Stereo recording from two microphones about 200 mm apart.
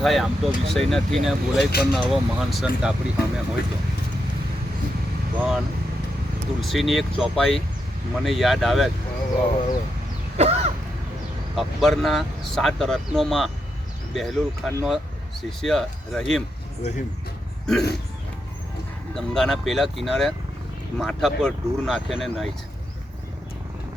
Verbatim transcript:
થાય આમ તો વિષય નથી ને બોલાય પણ હવે મહાન સંત આપણી સામે હોય તો પણ તુલસીની એક ચોપાઈ મને યાદ આવે. અકબરના સાત રત્નોમાં બેહલુલ ખાનનો શિષ્ય રહીમ રહીમ ગંગાના પેલા કિનારે માથા પર ધૂળ નાખીને નાહી છે.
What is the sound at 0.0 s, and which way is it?
Speech, centre (ahead or behind).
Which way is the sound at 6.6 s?
Centre (ahead or behind).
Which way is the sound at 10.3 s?
35° right (ahead or behind).